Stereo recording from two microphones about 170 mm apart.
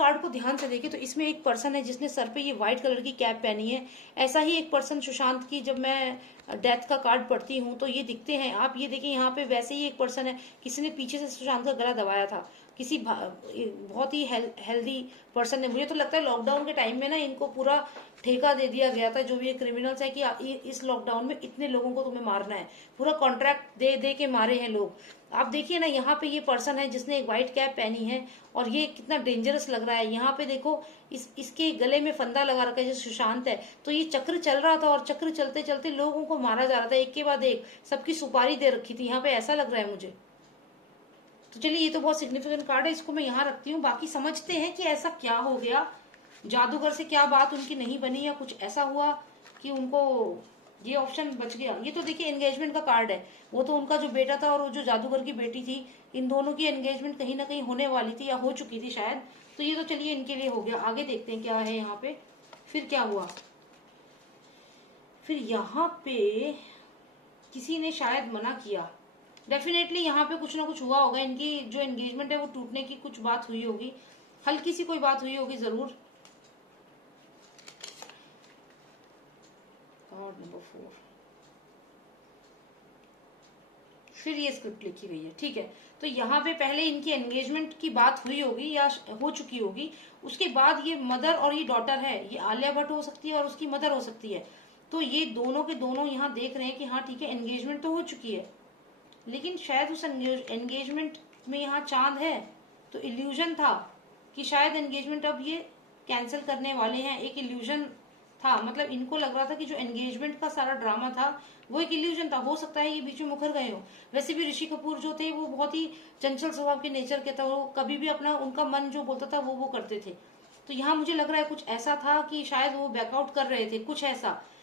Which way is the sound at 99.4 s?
45° left (ahead or behind).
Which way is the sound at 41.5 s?
40° left (ahead or behind).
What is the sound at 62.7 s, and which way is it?
Speech, 45° left (ahead or behind).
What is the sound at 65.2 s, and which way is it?
A woman's voice, 40° left (ahead or behind).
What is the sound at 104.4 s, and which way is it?
Speech, 40° left (ahead or behind).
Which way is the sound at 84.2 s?
45° left (ahead or behind).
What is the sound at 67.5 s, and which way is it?
A woman's voice, 40° left (ahead or behind).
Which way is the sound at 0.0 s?
55° left (ahead or behind).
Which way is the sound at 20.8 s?
45° left (ahead or behind).